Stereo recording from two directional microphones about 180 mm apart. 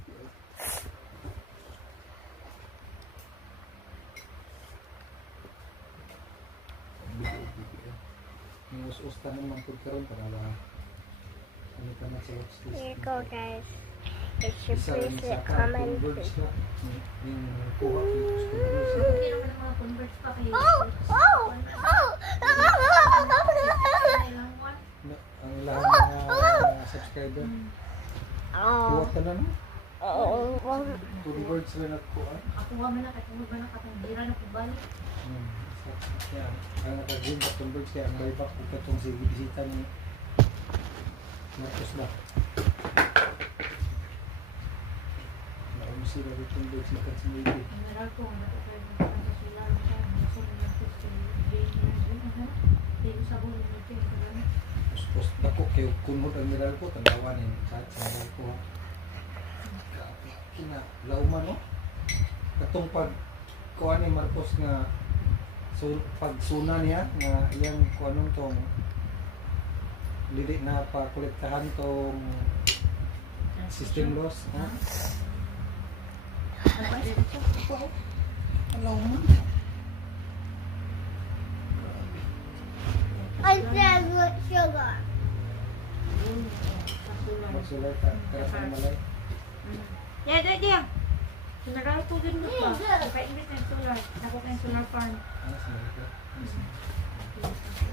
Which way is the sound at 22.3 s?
Centre (ahead or behind).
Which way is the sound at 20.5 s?
5° right (ahead or behind).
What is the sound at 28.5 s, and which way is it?
Speech, 35° left (ahead or behind).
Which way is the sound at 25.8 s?
5° right (ahead or behind).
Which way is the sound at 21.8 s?
10° right (ahead or behind).